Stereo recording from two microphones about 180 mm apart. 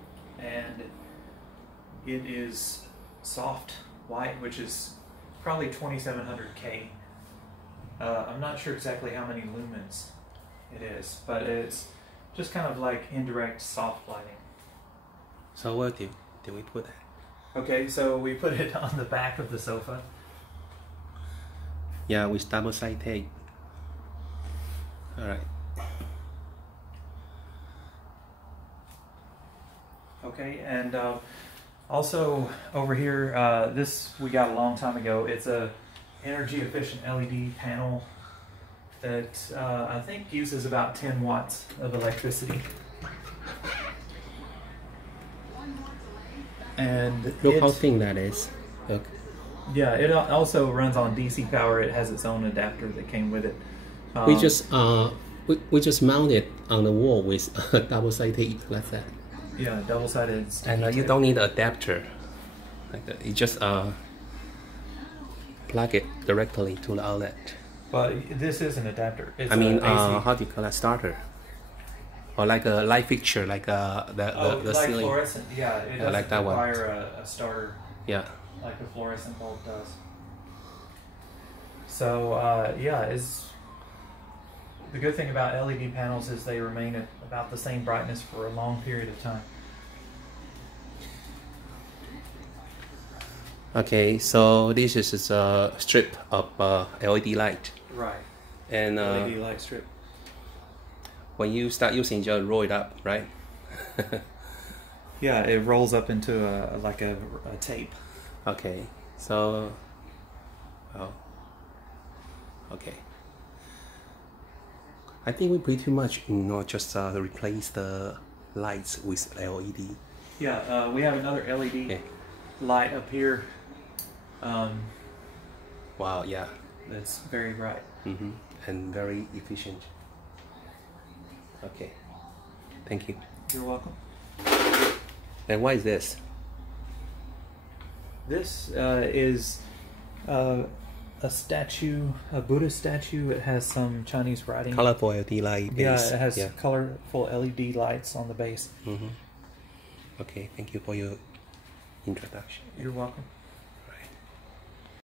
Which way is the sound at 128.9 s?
15° right (ahead or behind).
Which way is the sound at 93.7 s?
20° right (ahead or behind).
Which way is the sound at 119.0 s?
15° left (ahead or behind).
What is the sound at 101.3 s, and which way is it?
Speech, 5° left (ahead or behind).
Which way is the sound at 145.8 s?
40° left (ahead or behind).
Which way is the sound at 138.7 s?
35° left (ahead or behind).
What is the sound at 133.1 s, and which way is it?
Speech, 10° right (ahead or behind).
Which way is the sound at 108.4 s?
15° left (ahead or behind).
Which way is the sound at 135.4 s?
10° right (ahead or behind).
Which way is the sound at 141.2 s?
35° left (ahead or behind).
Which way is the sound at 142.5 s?
50° left (ahead or behind).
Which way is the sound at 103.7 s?
10° left (ahead or behind).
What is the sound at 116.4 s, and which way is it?
Speech, 5° left (ahead or behind).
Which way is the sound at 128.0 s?
Centre (ahead or behind).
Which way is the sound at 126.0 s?
5° left (ahead or behind).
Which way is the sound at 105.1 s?
45° right (ahead or behind).